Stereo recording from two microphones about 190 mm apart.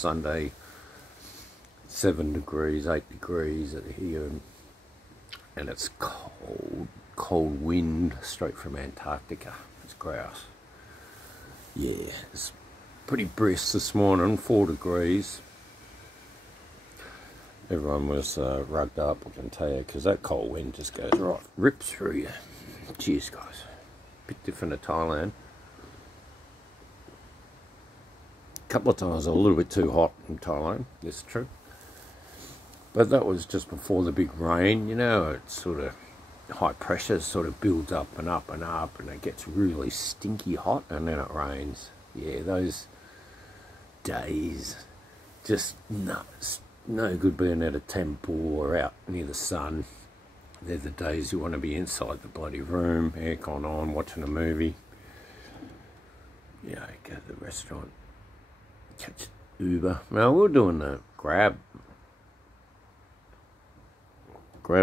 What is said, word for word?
Sunday, seven degrees, eight degrees here, and it's cold, cold wind straight from Antarctica. It's grouse. Yeah, it's pretty brisk this morning, four degrees. Everyone was uh, rugged up, I can tell you, because that cold wind just goes right, rips through you. Cheers, guys. Bit different to Thailand. A couple of times a little bit too hot in Thailand, that's true. But that was just before the big rain, you know, it's sort of high pressure sort of builds up and up and up, and it gets really stinky hot, and then it rains. Yeah, those days, just no, it's no good being at a temple or out near the sun. They're the days you want to be inside the bloody room, aircon on, watching a movie. Yeah, go to the restaurant, catch Uber. No, we're doing the Grab.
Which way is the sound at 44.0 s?
Centre (ahead or behind).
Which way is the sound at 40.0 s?
25° right (ahead or behind).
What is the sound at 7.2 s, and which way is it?
Speech, 10° right (ahead or behind).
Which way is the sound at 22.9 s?
35° left (ahead or behind).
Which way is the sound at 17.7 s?
10° right (ahead or behind).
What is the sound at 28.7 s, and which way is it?
Speech, 15° left (ahead or behind).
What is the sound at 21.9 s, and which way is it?
Speech, centre (ahead or behind).